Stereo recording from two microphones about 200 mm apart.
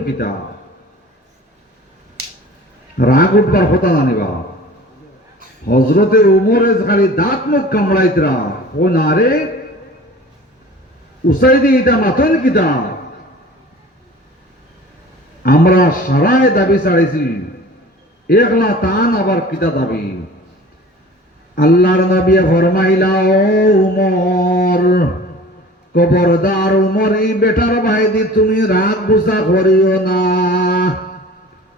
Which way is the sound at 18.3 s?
45° left (ahead or behind).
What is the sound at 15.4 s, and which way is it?
A man's voice, 45° left (ahead or behind).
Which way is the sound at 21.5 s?
50° left (ahead or behind).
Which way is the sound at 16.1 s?
45° left (ahead or behind).